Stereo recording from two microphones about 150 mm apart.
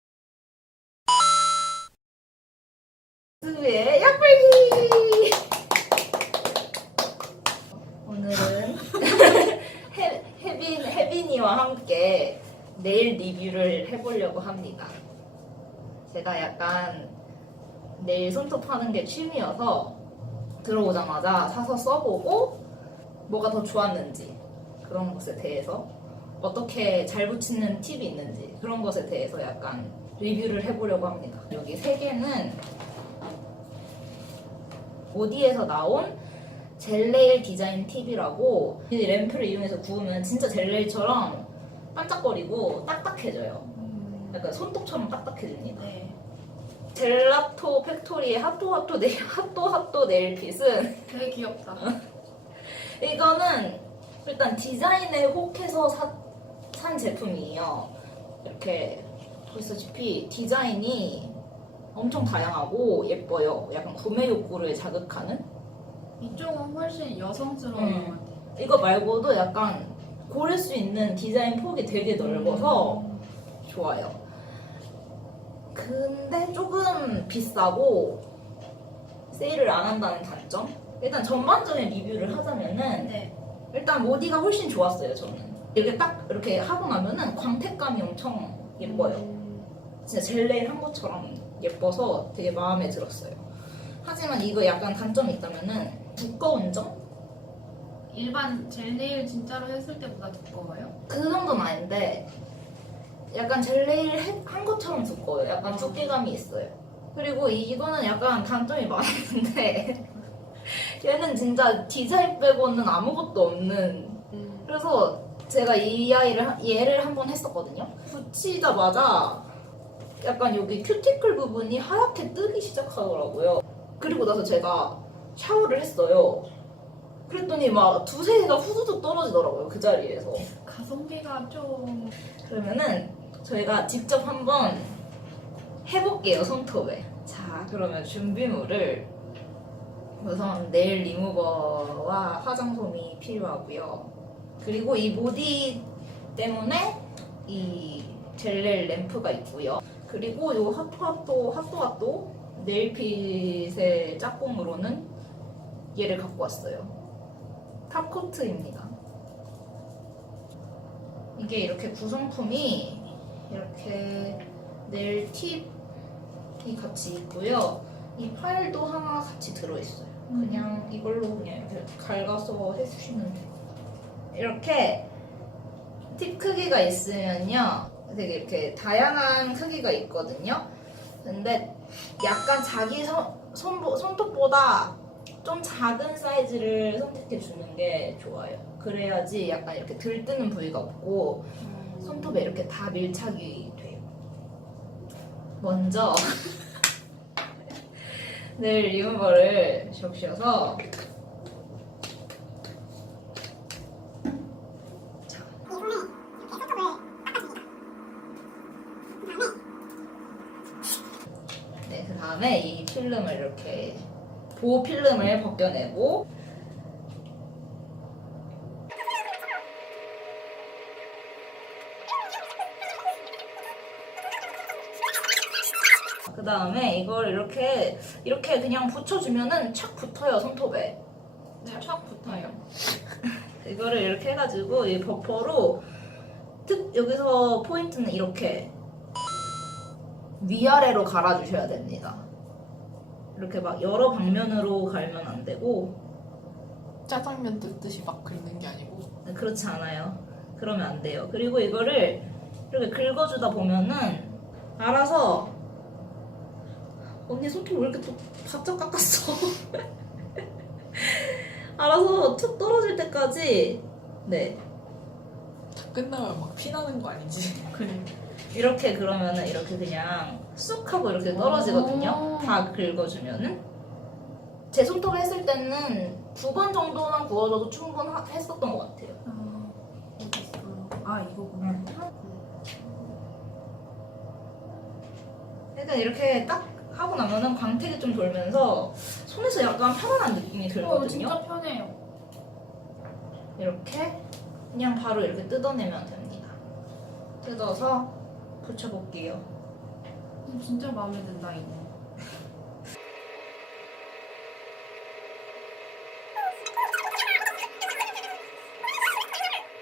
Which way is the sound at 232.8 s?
25° left (ahead or behind).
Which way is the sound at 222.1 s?
Centre (ahead or behind).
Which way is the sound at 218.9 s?
Centre (ahead or behind).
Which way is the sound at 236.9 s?
20° right (ahead or behind).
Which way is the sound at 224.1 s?
5° right (ahead or behind).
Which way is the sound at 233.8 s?
15° right (ahead or behind).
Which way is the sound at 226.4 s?
10° right (ahead or behind).